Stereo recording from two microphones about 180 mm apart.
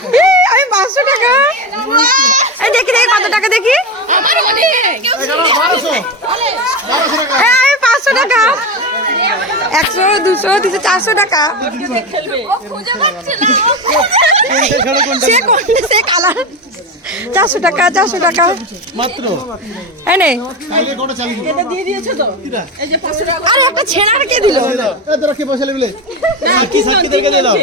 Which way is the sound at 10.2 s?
10° left (ahead or behind).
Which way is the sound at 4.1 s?
50° right (ahead or behind).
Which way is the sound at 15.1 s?
40° right (ahead or behind).